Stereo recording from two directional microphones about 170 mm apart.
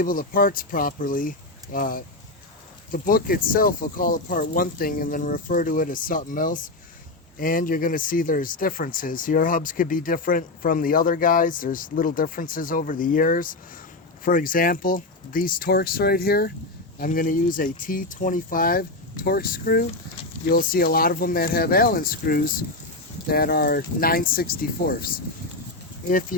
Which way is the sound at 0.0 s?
55° left (ahead or behind).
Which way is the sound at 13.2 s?
55° left (ahead or behind).